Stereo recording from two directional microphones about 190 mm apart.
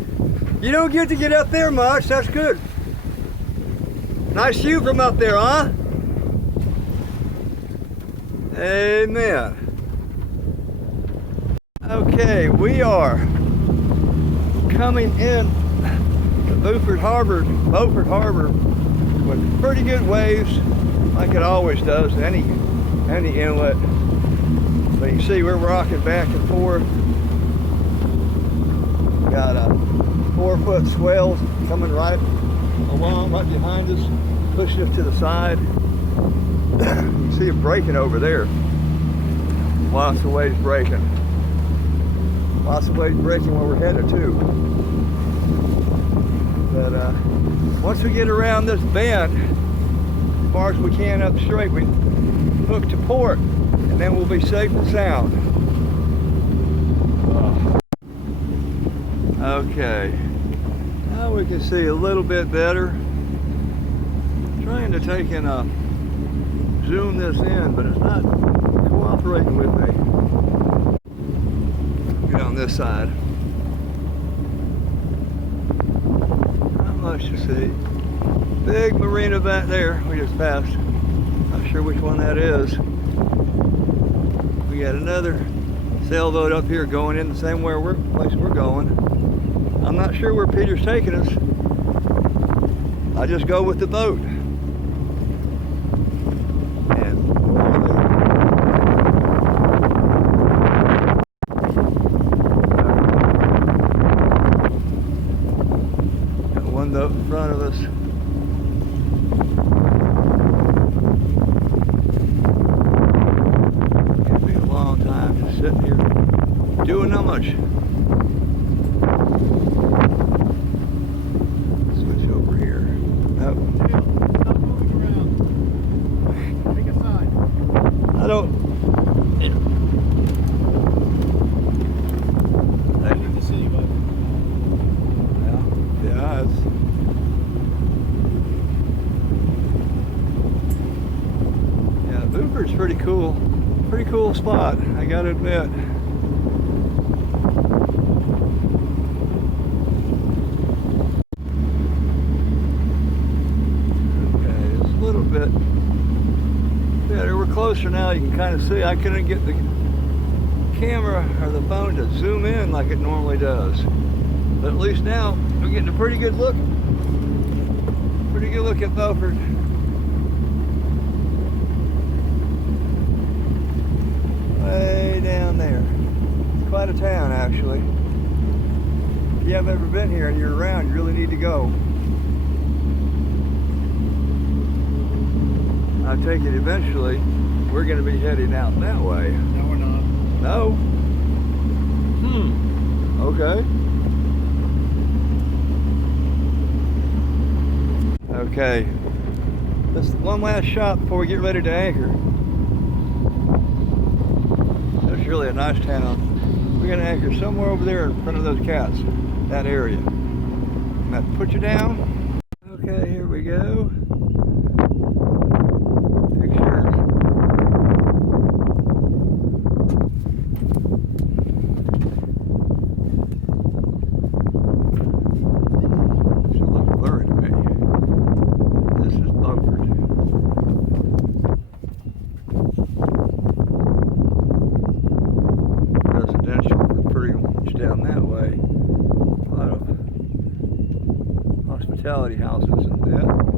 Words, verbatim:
You don't get to get up there much. That's good. Nice view from up there, huh? Amen. Okay, we are coming in to Beaufort Harbor, Beaufort Harbor with pretty good waves, like it always does, any, any inlet. But you can see we're rocking back and forth. Got a four foot swells coming right along, right behind us, pushing us to the side. You can see it breaking over there. Lots of waves breaking. Lots of waves breaking where we're headed to. But uh, once we get around this bend, as far as we can up straight, we hook to port, and then we'll be safe and sound. Oh. Okay. Now we can see a little bit better. Trying to take in a zoom this in, but it's not cooperating with me. Get on this side. Not much to see. Big marina back there we just passed. Not sure which one that is. We got another sailboat up here going in the same way we're, place we're going. I'm not sure where Peter's taking us. I just go with the boat. Up in front of us. It'll be a long time just sitting here doing not much. Switch over here. Nope. Stop moving around. Take a side. I don't. Yeah. Good to see you, bud. Yeah. Yeah. It's, Beaufort's pretty cool, pretty cool spot, I gotta admit. Okay, it's a little bit better. We're closer now, you can kind of see. I couldn't get the camera or the phone to zoom in like it normally does. But at least now, we're getting a pretty good look. Pretty good look at Beaufort. Way down there. It's quite a town, actually. If you haven't ever been here and you're around, you really need to go. I take it eventually we're going to be heading out that way. No, we're not. No? Hmm. Okay. Okay. Just one last shot before we get ready to anchor. It's really a nice town. We're going to anchor somewhere over there in front of those cats, that area. I'm going to put you down. Okay, here we go. Pictures. Still looks blurry to me. This is Beaufort. Down that way, a lot of hospitality houses and that.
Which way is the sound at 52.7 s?
5° left (ahead or behind).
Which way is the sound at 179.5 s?
10° left (ahead or behind).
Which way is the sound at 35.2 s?
10° left (ahead or behind).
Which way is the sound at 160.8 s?
Centre (ahead or behind).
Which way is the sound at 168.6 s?
Centre (ahead or behind).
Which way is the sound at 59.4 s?
5° left (ahead or behind).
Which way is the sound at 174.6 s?
15° left (ahead or behind).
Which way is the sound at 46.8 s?
15° left (ahead or behind).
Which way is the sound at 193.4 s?
20° left (ahead or behind).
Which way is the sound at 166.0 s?
20° left (ahead or behind).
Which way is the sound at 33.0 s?
30° left (ahead or behind).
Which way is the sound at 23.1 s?
10° left (ahead or behind).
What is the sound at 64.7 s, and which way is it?
Speech, centre (ahead or behind).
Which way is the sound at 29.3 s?
15° left (ahead or behind).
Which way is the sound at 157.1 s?
5° left (ahead or behind).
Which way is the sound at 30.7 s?
15° left (ahead or behind).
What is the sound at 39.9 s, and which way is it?
Speech, 10° left (ahead or behind).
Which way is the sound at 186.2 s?
15° left (ahead or behind).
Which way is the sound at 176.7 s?
15° left (ahead or behind).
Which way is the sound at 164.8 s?
5° left (ahead or behind).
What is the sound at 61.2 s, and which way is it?
Speech, 20° left (ahead or behind).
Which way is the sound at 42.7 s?
15° left (ahead or behind).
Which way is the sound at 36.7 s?
15° left (ahead or behind).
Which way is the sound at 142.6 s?
Centre (ahead or behind).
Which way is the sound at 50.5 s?
Centre (ahead or behind).